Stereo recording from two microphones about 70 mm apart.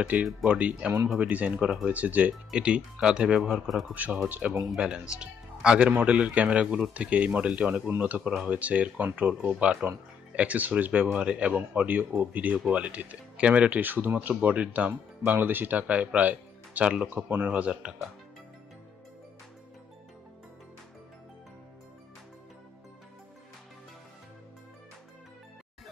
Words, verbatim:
এটির বডি এমনভাবে ডিজাইন করা হয়েছে যে এটি কাঁধে ব্যবহার করা খুব সহজ এবং ব্যালেন্সড। আগের মডেলের ক্যামেরাগুলোর থেকে এই মডেলটি অনেক উন্নত করা হয়েছে এর কন্ট্রোল ও বাটন, অ্যাক্সেসরিজ ব্যবহারে এবং অডিও ও ভিডিও কোয়ালিটিতে। ক্যামেরাটির শুধুমাত্র বডির দাম বাংলাদেশি টাকায় প্রায় চার লক্ষ পনেরো হাজার টাকা।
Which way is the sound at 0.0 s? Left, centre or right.
Right.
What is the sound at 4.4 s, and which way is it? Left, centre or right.
Speech, centre.